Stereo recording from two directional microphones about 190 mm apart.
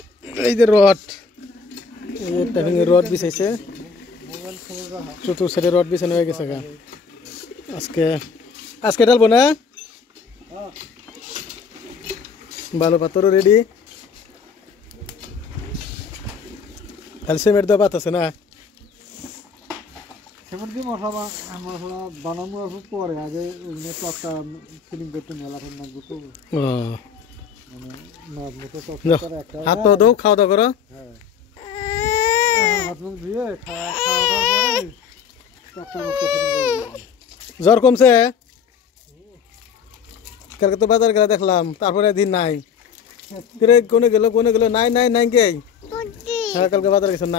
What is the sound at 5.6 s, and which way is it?
Speech, 10° left (ahead or behind).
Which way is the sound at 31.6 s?
15° left (ahead or behind).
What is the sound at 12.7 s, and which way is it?
Speech, 20° left (ahead or behind).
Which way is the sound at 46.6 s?
25° left (ahead or behind).